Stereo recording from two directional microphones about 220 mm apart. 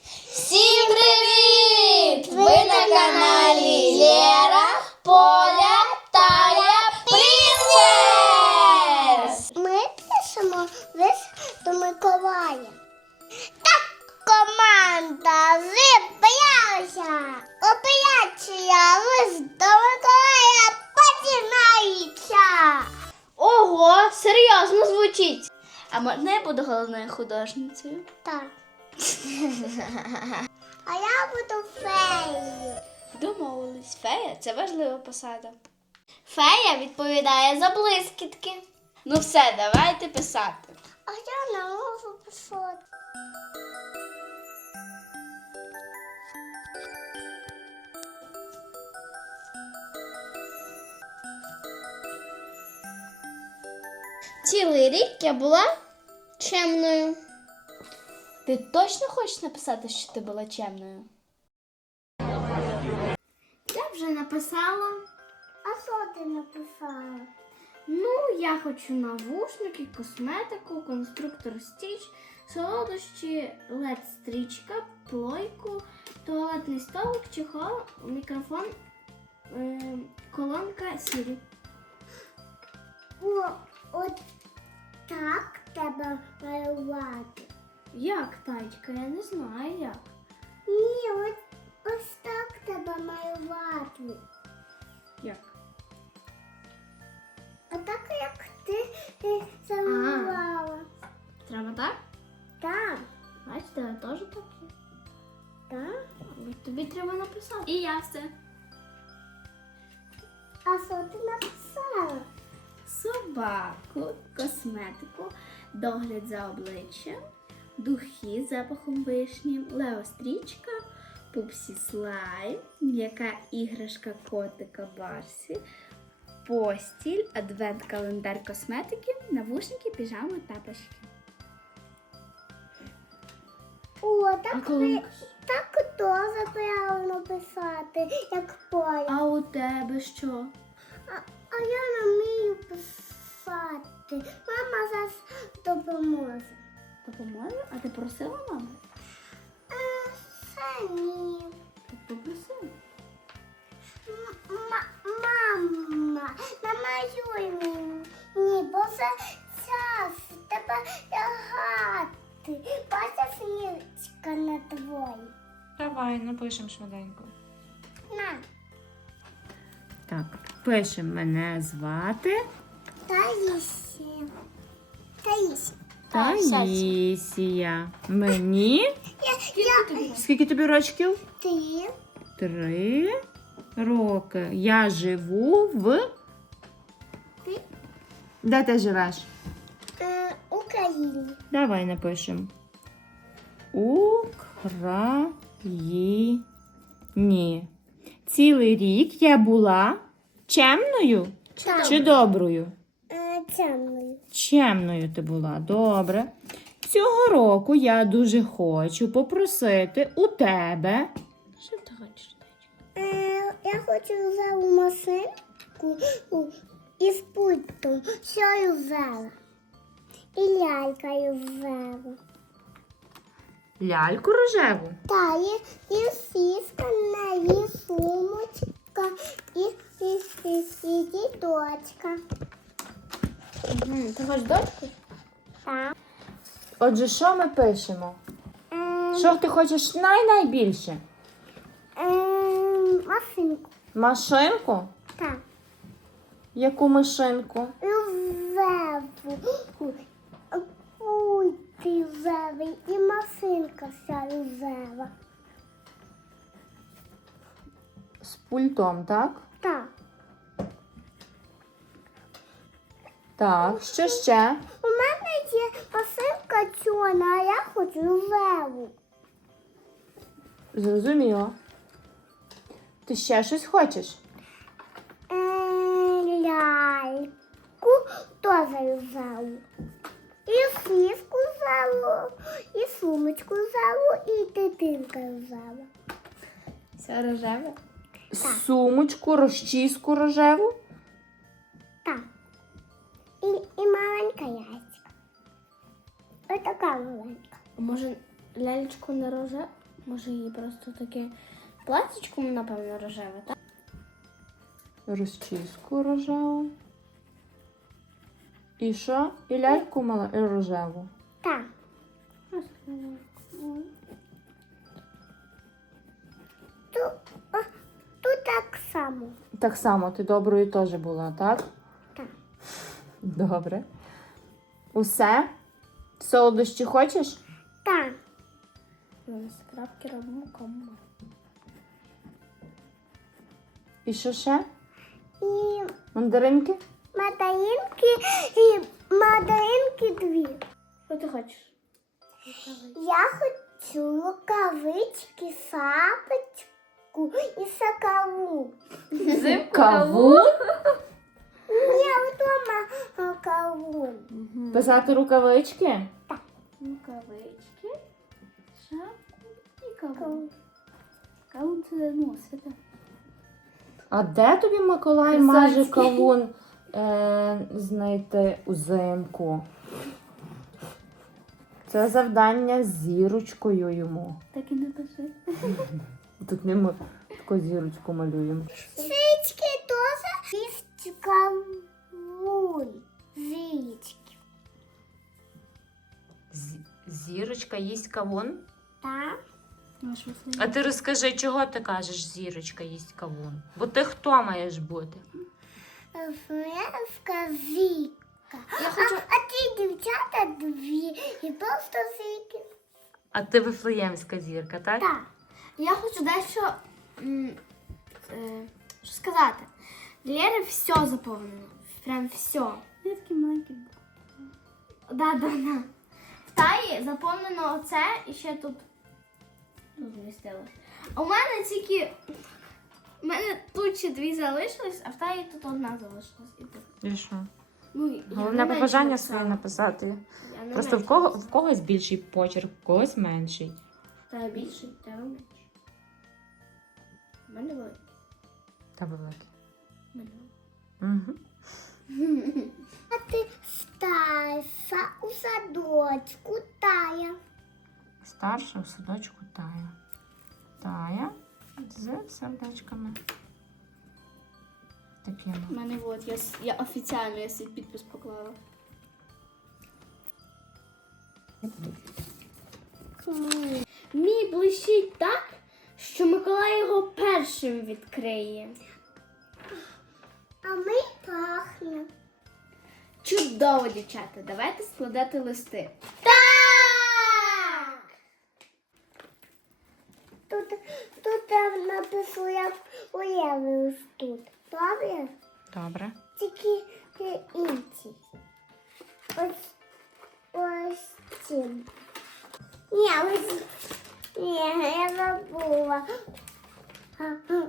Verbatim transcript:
Всім привіт! Ви на каналі Лера, Поля, Таня, Принцес! Ми пишемо лист до Миколая. Так, команда зібралася. Операція лист до Миколая починається. Ого, серйозно звучить. А можна я буду головною художницею? Так. А я буду феєю. Домовились. Фея – це важлива посада. Фея відповідає за блискітки. Ну все, давайте писати. А я не можу писати. Цілий рік я була чемною. Ти точно хочеш написати, що ти була чемною? Я вже написала. А що ти написала? Ну, я хочу навушники, косметику, конструктор стіч, солодощі, лед-стрічка, плойку, туалетний столик, чехол, мікрофон, е- колонка Сірі. О, от так треба малювати. Як, Танечка? Я не знаю як. Ні, ось, ось так треба малювати. Як? Отак, як ти, ти замалювала. Треба так? Так. Бачите, я теж так є. Так? Але тобі треба написати. І я все. А що ти написала? Собаку, косметику, догляд за обличчям, духи з запахом вишні, леострічка, пупсі слайм, м'яка іграшка котика Барсі, постіль, адвент-календар косметики, навушники, піжами, тапочки. О, так, коли... так теж правильно писати, як Поля. А у тебе що? А, а я не вмію писати. Мама зараз допоможе. Допоможе? А ти просила маму? А, це ні. Ти попросила? Мама, намалюй мені. Ні, бо за час треба лягати. Бачиш, нірочка на твої. Давай, напишемо швиденько. На. Так, пишемо. Мене звати Таїсія. Таїсія. Таїсія. Мені? Я, я... Скільки тобі рочків? Три. Три роки. Я живу в... Ти? Де ти живеш? В Україні. Давай напишемо. Україні. Цілий рік я була чемною так. Чи доброю? Е, чемною. Чемною ти була, добре. Цього року я дуже хочу попросити у тебе... Що ти хочеш? Е, я хочу взяти машинку із пультом. Що я взяла? І лялька я взяла. Ляльку рожеву? Так, і, і сіска, і сумочка, і, і, і, і, і дочка. Угу. Ти хочеш дочку? Так. Отже, що ми пишемо? Ем... Що ти хочеш най-найбільше? Ем... Машинку. Машинку? Так. Яку машинку? Рожеву. Пульти рожевий і машинка вся рожева. З пультом, так? Так. Так, що ще? У мене є посилка чорна, а я хочу рожеву. Зрозуміло. Ти ще щось хочеш? Е, ляльку теж рожеву. І сніжку рожеву, і сумочку рожеву, і дитинка рожева. Це рожеве? Так. Сумочку, розчіску рожеву? Так. І, і маленька яйця. Ось така маленька. Може, лялечку не рожеве? Може, її просто таке платічко, напевно, рожеве, так? Розчіску рожеву. І що? І ляльку мала і рожеву? Так. Тут, тут так само. Так само, ти доброю теж була, так? Так. Добре. Усе? Солодощі хочеш? Так. Скрабки робимо кому. І що ще? І... Мандаринки? Мандаринки і мандаринки дві. Що ти хочеш? Я хочу рукавички, шапочку і сакаву. Каву? Ні, вдома каву. Писати рукавички? Так. Рукавички, шапку і каву. Кавун це, ну, свята. А де тобі Миколай маже кавун е, знайти узимку? Це завдання з зірочкою йому. Так і не пиши. Тут не ми таку зірочку малюємо. Зірочки теж є кавун. Зірочки. Зірочка їсть кавун? Так. А ти розкажи, чого ти кажеш, зірочка їсть кавун? Бо ти хто маєш бути? Френська зірка. Хочу... А, а ті дівчата дві і просто зірки. А ти вифлеємська зірка, так? Так. Я хочу дещо м, е, що сказати. Для Лєри все заповнено. Прям все. Я такий маленький. Да, да, да. В Таї заповнено оце і ще тут. А у мене тільки, у мене тут ще дві залишились, а в Таї тут одна залишилась. І, тут. І що? Ну, головне побажання своє написати. Просто в, кого, в когось більший почерк, в когось менший. В Таї більший, в Таї менший. У мене великий. Та великий. У мене великий. Угу. А ти старша у садочку, Тая. Старша у садочку Тая. Тая з сердечками. Такими. У мене от, я, я офіційно я свій підпис поклала. Мій блищить так, що Миколай його першим відкриє. А ми пахне. Чудово, дівчата. Давайте складати листи. Так! Тут, тут написано, як уявилось тут. Добре? Добре. Тільки інші. Ось, ось цим. Ні, ось, ні, я забула.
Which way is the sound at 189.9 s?
50° left (ahead or behind).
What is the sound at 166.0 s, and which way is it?
Speech, centre (ahead or behind).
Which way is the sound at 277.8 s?
Centre (ahead or behind).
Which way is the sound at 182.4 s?
5° left (ahead or behind).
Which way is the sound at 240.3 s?
45° right (ahead or behind).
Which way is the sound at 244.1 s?
Centre (ahead or behind).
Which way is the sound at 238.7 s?
5° left (ahead or behind).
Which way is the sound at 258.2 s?
Centre (ahead or behind).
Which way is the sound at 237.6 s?
Centre (ahead or behind).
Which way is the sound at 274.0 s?
5° left (ahead or behind).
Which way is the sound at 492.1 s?
Centre (ahead or behind).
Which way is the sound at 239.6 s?
20° right (ahead or behind).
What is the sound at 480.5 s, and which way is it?
Child singing, centre (ahead or behind).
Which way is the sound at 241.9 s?
Centre (ahead or behind).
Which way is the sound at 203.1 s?
45° left (ahead or behind).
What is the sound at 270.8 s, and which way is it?
Speech, 20° right (ahead or behind).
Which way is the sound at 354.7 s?
20° right (ahead or behind).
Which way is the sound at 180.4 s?
Centre (ahead or behind).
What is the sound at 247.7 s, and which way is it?
Babbling, 5° left (ahead or behind).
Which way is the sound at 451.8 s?
10° right (ahead or behind).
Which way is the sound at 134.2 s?
5° left (ahead or behind).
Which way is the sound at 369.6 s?
Centre (ahead or behind).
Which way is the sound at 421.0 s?
Centre (ahead or behind).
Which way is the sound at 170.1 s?
Centre (ahead or behind).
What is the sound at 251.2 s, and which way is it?
Child singing, centre (ahead or behind).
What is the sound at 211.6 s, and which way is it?
Music, 25° left (ahead or behind).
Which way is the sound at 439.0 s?
15° right (ahead or behind).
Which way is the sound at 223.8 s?
15° right (ahead or behind).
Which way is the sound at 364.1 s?
15° right (ahead or behind).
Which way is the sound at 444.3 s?
25° left (ahead or behind).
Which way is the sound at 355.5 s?
20° right (ahead or behind).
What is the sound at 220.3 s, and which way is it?
A child's voice, 15° left (ahead or behind).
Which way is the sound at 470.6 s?
Centre (ahead or behind).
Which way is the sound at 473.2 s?
Centre (ahead or behind).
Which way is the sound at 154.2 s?
Centre (ahead or behind).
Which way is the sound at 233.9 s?
15° left (ahead or behind).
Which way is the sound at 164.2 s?
Centre (ahead or behind).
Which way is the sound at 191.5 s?
5° left (ahead or behind).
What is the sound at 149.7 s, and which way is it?
Music, centre (ahead or behind).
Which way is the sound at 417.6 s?
5° left (ahead or behind).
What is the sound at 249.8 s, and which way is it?
Speech, 10° left (ahead or behind).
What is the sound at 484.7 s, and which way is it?
A child's voice, 5° left (ahead or behind).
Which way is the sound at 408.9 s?
10° left (ahead or behind).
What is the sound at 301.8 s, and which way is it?
A woman's voice, 20° left (ahead or behind).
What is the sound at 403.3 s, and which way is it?
A woman's voice, 10° left (ahead or behind).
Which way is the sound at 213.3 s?
40° left (ahead or behind).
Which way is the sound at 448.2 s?
10° right (ahead or behind).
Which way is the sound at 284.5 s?
Centre (ahead or behind).